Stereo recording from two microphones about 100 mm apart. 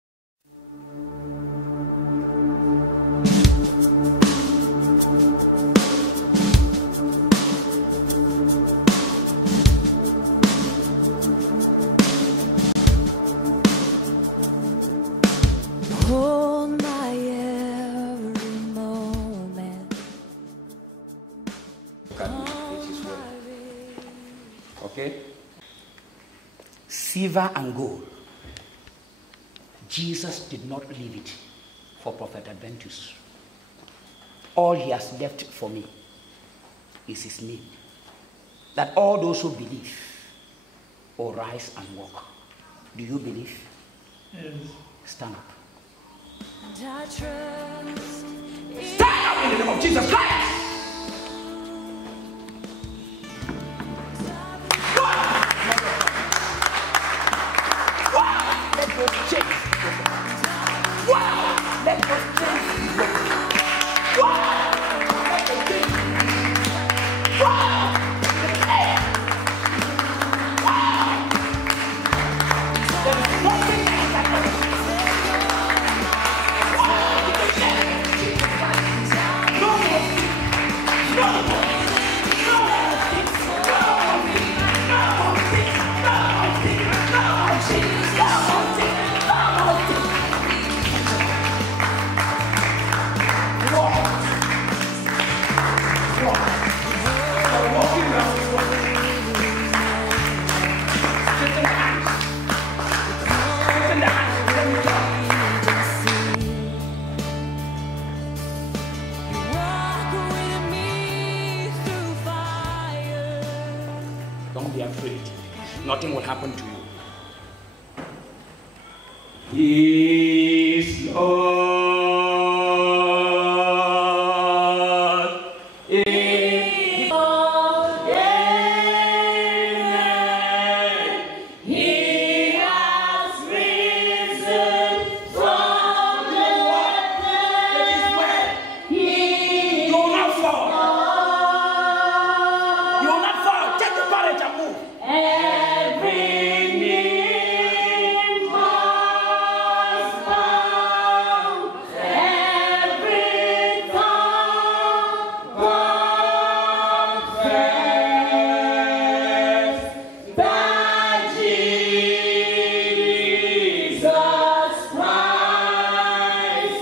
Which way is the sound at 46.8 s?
Centre (ahead or behind).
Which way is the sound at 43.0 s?
25° right (ahead or behind).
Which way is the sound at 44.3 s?
5° left (ahead or behind).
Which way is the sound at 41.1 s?
15° right (ahead or behind).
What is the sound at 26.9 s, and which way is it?
A man's voice, 30° right (ahead or behind).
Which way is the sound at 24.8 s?
45° right (ahead or behind).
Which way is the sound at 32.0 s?
Centre (ahead or behind).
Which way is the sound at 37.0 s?
25° right (ahead or behind).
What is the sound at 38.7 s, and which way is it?
A man's voice, 25° right (ahead or behind).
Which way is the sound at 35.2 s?
25° right (ahead or behind).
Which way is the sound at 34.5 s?
5° right (ahead or behind).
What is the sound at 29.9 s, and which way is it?
Speech, 5° right (ahead or behind).